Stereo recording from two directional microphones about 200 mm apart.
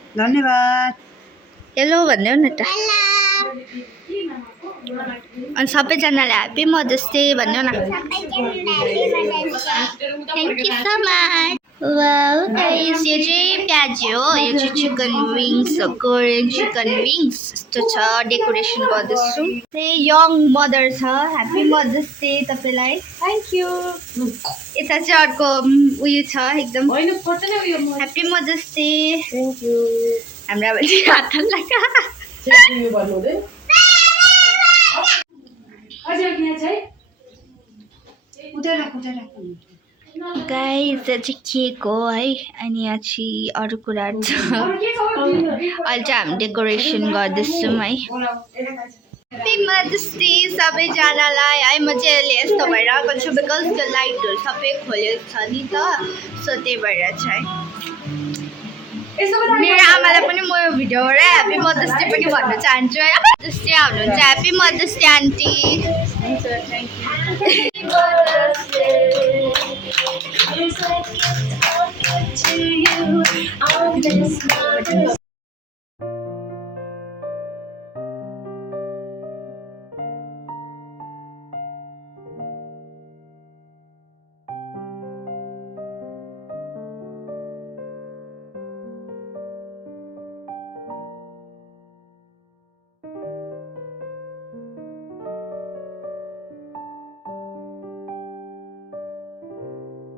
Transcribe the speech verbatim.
धन्यवाद। हेलो भन्नु न त। अनि सबैजनाले ह्यापी मदर्स डे भन्नु न। Thank you so much. Wow guys, यो चाहिँ प्याज हो, यो चाहिँ चिकन विङ्स हो, कोरियन चिकन विङ्स यस्तो छ। डेकोरेसन गर्दैछु। चाहिँ यङ मदर छ, ह्यापी मदर्स डे तपाईलाई। Thank you. यता चाहिँ अर्को उयो छ एकदम happy mother's day. Thank you. हाम्रा हात लगा गाइस, चाहिँ केक हो है। अनि यहाँ चाहिँ अरू कुराहरू छ। अहिले चाहिँ हामी डेकोरेसन गर्दैछौँ है। ह्यापी मदर्स डे सबैजनालाई है। म चाहिँ अहिले यस्तो भइरहेको छु बिकज त्यो लाइटहरू सबै खोलेको छ नि त, सो त्यही भएर चाहिँ मेरो आमालाई पनि म यो भिडियोबाट ह्यापी मदर्स डे पनि भन्न चाहन्छु है। मदर्स डे हुनुहुन्छ, ह्यापी मदर्स डे आन्टी।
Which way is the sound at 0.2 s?
10° left (ahead or behind).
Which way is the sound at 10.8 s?
10° left (ahead or behind).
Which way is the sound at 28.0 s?
5° right (ahead or behind).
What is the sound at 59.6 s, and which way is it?
Speech, centre (ahead or behind).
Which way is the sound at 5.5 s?
5° left (ahead or behind).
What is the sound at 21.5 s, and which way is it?
Speech, 25° right (ahead or behind).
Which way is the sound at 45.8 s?
5° right (ahead or behind).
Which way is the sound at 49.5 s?
5° left (ahead or behind).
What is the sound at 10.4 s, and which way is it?
A woman's voice, 30° left (ahead or behind).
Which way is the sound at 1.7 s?
5° right (ahead or behind).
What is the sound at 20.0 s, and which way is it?
Speech, 15° right (ahead or behind).